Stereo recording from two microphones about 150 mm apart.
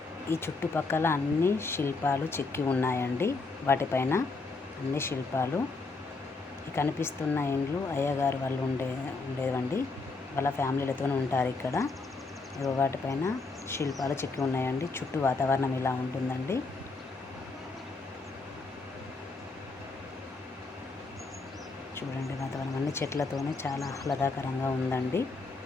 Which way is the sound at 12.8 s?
20° left (ahead or behind).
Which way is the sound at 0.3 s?
15° left (ahead or behind).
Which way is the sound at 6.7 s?
15° left (ahead or behind).